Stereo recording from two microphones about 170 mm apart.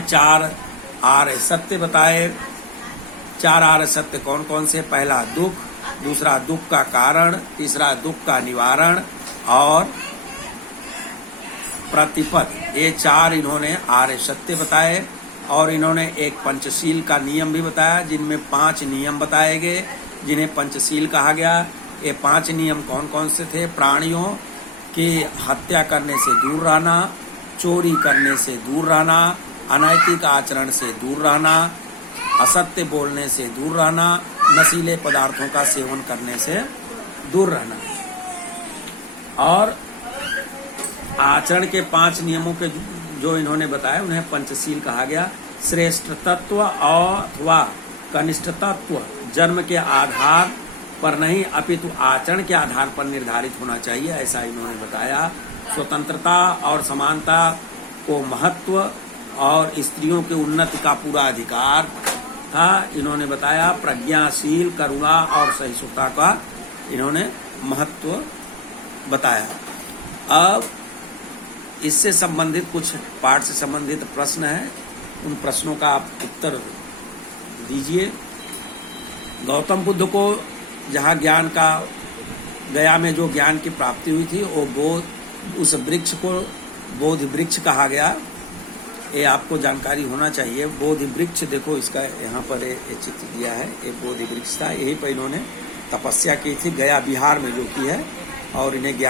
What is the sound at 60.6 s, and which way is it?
A man's voice, 30° left (ahead or behind).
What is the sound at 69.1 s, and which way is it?
A man's voice, 35° left (ahead or behind).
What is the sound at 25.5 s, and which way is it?
Speech, 30° left (ahead or behind).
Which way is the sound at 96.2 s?
25° left (ahead or behind).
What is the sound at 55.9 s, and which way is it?
Speech, 30° left (ahead or behind).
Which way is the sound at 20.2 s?
25° left (ahead or behind).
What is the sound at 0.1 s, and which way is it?
Speech, 30° left (ahead or behind).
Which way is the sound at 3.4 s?
30° left (ahead or behind).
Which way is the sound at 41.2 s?
25° left (ahead or behind).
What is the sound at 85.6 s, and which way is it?
A man's voice, 25° left (ahead or behind).